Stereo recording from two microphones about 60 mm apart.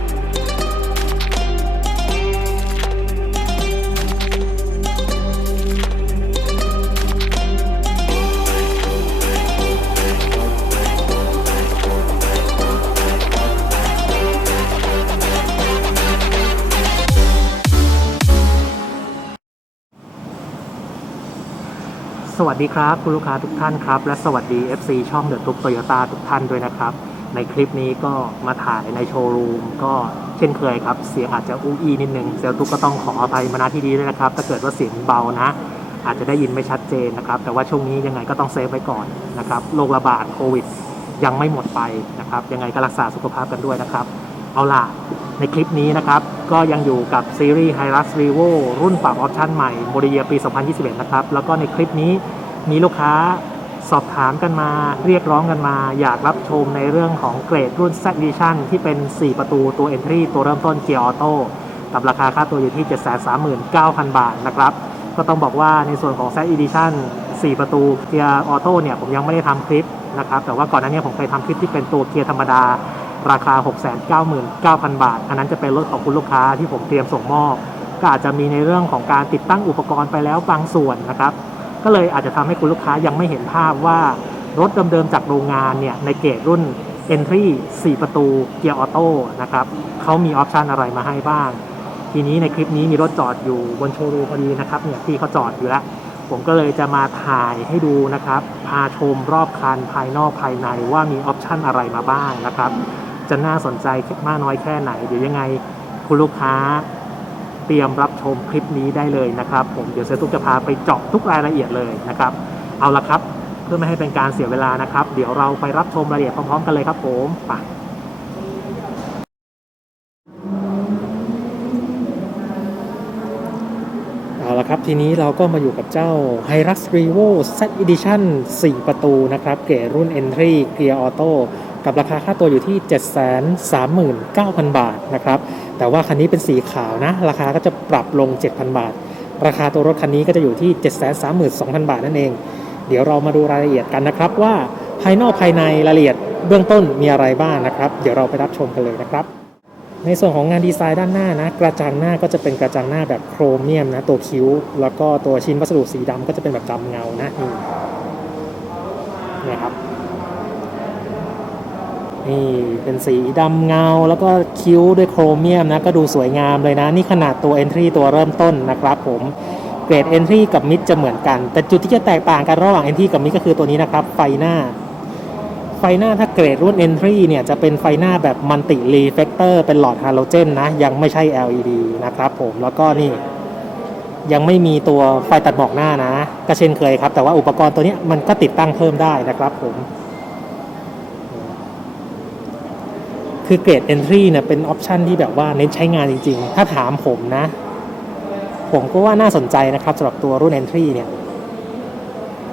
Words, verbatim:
สวัสดีครับคุณลูกค้าทุกท่านครับและสวัสดี เอฟ ซี ช่องเดอะตุ๊กโตโยต้าทุกท่านด้วยนะครับในคลิปนี้ก็มาถ่ายในโชว์รูมก็เช่นเคยครับเสียงอาจจะอู้อี้นิดนึงเซลล์ตุ๊กก็ต้องขออภัยมาณที่นี้ด้วยนะครับถ้าเกิดว่าเสียงเบานะอาจจะได้ยินไม่ชัดเจนนะครับแต่ว่าช่วงนี้ยังไงก็ต้องเซฟไว้ก่อนนะครับโรคระบาดโควิดยังไม่หมดไปนะครับยังไงก็รักษาสุขภาพกันด้วยนะครับเอาล่ะในคลิปนี้นะครับก็ยังอยู่กับซีรีส์ Hilux Revo รุ่นปรับออปชั่นใหม่โมเดลเยียร์ปี สองพันยี่สิบเอ็ด นะครับแล้วก็ในคลิปนี้มีลูกค้าสอบถามกันมาเรียกร้องกันมาอยากรับชมในเรื่องของเกรดรุ่น Z Edition ที่เป็นสี่ประตูตัว Entry ตัวเริ่มต้นเกียร์ออโต้กับราคาค่าตัวอยู่ที่ เจ็ดแสนสามหมื่นเก้าพัน บาทนะครับก็ต้องบอกว่าในส่วนของ Z Edition สี่ประตูเกียร์ออโต้เนี่ยผมยังไม่ได้ทำคลิปนะครับแต่ว่าก่อนหน้านี้ผมเคยทำคลิปที่เป็นตัวเกียร์ธรรมดาราคา หกแสนเก้าหมื่นเก้าพัน บาทอันนั้นจะเป็นรถของคุณลูกค้าที่ผมเตรียมส่งมอบก็อาจจะมีในเรื่องของการติดตั้งอุปกรณ์ไปแล้วบางส่วนนะครับก็เลยอาจจะทำให้คุณลูกค้ายังไม่เห็นภาพว่ารถเดิมๆจากโรงงานเนี่ยในเกรดรุ่น Entry สี่ประตูเกียร์ออโต้นะครับเขามีออปชันอะไรมาให้บ้างทีนี้ในคลิปนี้มีรถจอดอยู่บนโชว์รูมพอดีนะครับเนี่ยที่เขาจอดอยู่แล้วผมก็เลยจะมาถ่ายให้ดูนะครับพาชมรอบคันภายนอกภายในว่ามีออปชันอะไรมาบ้างนะครับจะน่าสนใจมากน้อยแค่ไหนเดี๋ยวยังไงคุณลูกค้าเตรียมรับชมคลิปนี้ได้เลยนะครับผมเดี๋ยวเซลล์ตุ๊กจะพาไปเจาะทุกรายละเอียดเลยนะครับเอาละครับเพื่อไม่ให้เป็นการเสียเวลานะครับเดี๋ยวเราไปรับชมรายละเอียดพร้อมๆกันเลยครับผมไปเอาละครับทีนี้เราก็มาอยู่กับเจ้า Hilux Revo Z Edition สี่ประตูนะครับเกรดรุ่น Entry เกียร์ออโต้กับราคาค่าตัวอยู่ที่ เจ็ดแสนสามหมื่นเก้าพัน บาทนะครับแต่ว่าคันนี้เป็นสีขาวนะราคาก็จะปรับลง เจ็ดพัน บาทราคาตัวรถคันนี้ก็จะอยู่ที่ เจ็ดแสนสามหมื่นสองพัน บาทนั่นเองเดี๋ยวเรามาดูรายละเอียดกันนะครับว่าภายนอกภายในรายละเอียดเบื้องต้นมีอะไรบ้างนะครับเดี๋ยวเราไปรับชมกันเลยนะครับในส่วนของงานดีไซน์ด้านหน้านะกระจังหน้าก็จะเป็นกระจังหน้าแบบโครเมียมนะตัวคิ้วแล้วก็ตัวชิ้นวัสดุสีดำก็จะเป็นแบบดำเงานะนี่นะครับนี่เป็นสีดำเงาแล้วก็คิ้วด้วยโครเมียมนะก็ดูสวยงามเลยนะนี่ขนาดตัว Entry ตัวเริ่มต้นนะครับผมเกรด Entry กับ Mid จะเหมือนกันแต่จุดที่จะแตกต่างกันระหว่าง Entry กับ Mid ก็คือตัวนี้นะครับไฟหน้าไฟหน้าถ้าเกรดรุ่น Entry เนี่ยจะเป็นไฟหน้าแบบมัลติรีเฟลคเตอร์เป็นหลอดฮาโลเจนนะยังไม่ใช่ แอล อี ดี นะครับผมแล้วก็นี่ยังไม่มีตัวไฟตัดหมอกหน้านะก็เช่นเคยครับแต่ว่าอุปกรณ์ตัวนี้มันก็ติดตั้งเพิ่มได้นะครับผมคือเกรด Entry เนี่ยเป็นออปชันที่แบบว่าเน้นใช้งานจริงๆถ้าถามผมนะผมก็ว่าน่าสนใจนะครับสำหรับตัวรุ่น Entry เนี่ย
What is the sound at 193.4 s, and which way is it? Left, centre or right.
A man's voice, centre.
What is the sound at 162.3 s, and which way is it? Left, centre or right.
Speech, centre.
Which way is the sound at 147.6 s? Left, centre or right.
Centre.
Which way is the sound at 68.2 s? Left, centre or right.
Centre.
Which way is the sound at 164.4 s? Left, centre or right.
Centre.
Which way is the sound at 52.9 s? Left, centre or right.
Centre.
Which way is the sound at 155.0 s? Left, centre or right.
Centre.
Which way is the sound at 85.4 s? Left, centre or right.
Centre.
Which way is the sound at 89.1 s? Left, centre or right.
Centre.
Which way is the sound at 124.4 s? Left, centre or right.
Centre.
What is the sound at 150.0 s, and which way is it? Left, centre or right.
Speech, centre.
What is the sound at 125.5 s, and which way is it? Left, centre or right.
Speech, centre.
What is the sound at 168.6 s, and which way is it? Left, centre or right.
Speech, centre.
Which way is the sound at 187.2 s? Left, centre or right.
Centre.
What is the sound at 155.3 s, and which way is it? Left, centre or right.
Speech, centre.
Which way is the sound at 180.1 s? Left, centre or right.
Centre.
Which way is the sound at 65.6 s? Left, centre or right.
Centre.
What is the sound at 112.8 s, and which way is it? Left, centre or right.
A man's voice, centre.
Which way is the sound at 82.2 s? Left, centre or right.
Centre.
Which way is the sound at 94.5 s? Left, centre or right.
Centre.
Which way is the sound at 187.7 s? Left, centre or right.
Centre.